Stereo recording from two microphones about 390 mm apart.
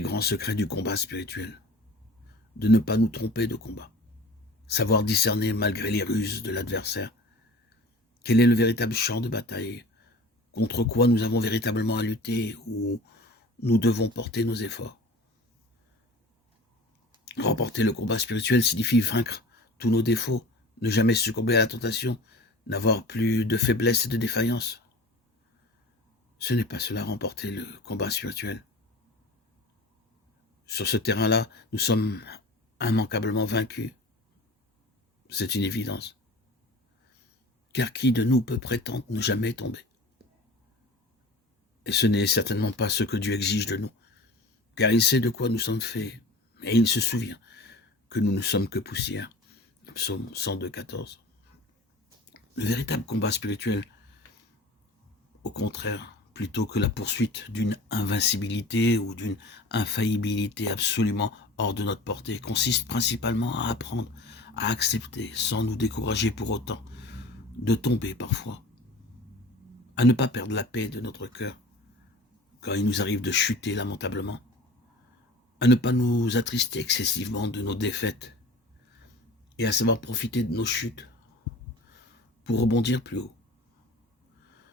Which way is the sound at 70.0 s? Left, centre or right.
Left.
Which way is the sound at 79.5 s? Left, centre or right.
Left.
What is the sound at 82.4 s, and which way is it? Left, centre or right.
Speech, left.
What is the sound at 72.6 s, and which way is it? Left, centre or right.
Speech, left.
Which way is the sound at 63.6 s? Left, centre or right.
Left.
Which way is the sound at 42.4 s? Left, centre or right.
Left.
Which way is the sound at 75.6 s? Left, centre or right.
Left.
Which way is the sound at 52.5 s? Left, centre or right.
Left.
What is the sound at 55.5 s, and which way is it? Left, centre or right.
Speech, left.